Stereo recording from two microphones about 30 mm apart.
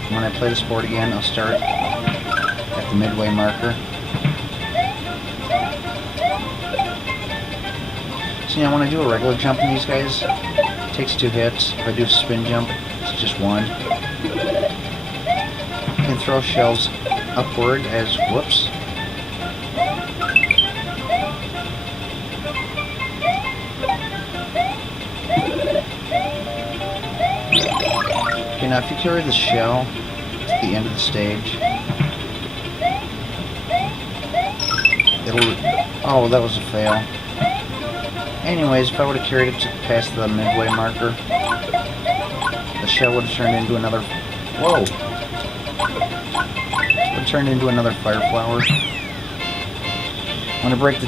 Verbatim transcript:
When I play the sport again, I'll start at the midway marker. So, you know, when I do a regular jump in these guys, it takes two hits. If I do a spin jump, it's just one. You can throw shells upward as whoops. Okay, now if you carry the shell to the end of the stage, it'll... Oh, that was a fail. Anyways, if I would have carried it to past the midway marker, the shell would have turned into another... Whoa! Would have turned into another fire flower. When I break the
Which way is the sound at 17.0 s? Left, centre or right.
Left.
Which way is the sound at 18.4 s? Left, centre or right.
Left.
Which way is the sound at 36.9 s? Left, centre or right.
Centre.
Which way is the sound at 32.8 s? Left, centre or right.
Left.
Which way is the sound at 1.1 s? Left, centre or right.
Left.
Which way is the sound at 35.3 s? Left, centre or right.
Left.